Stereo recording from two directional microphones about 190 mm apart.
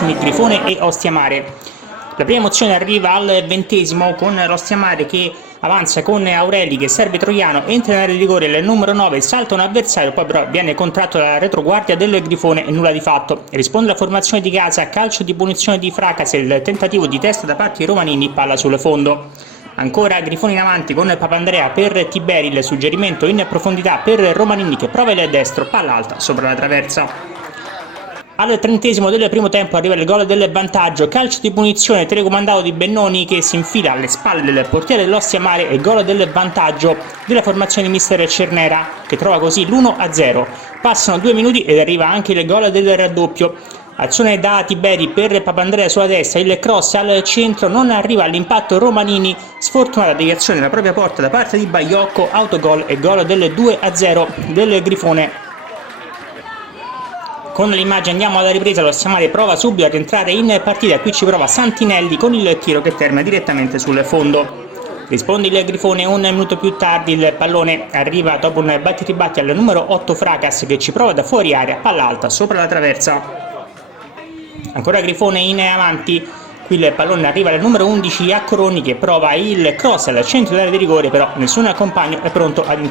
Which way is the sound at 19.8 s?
45° right (ahead or behind).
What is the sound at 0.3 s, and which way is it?
A man's voice, 30° right (ahead or behind).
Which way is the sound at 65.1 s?
35° right (ahead or behind).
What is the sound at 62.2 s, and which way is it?
Speech, 35° right (ahead or behind).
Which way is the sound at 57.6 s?
35° right (ahead or behind).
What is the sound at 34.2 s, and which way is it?
Speech, 55° right (ahead or behind).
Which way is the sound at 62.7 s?
55° right (ahead or behind).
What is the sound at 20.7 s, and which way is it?
Speech, 50° right (ahead or behind).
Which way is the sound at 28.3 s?
35° right (ahead or behind).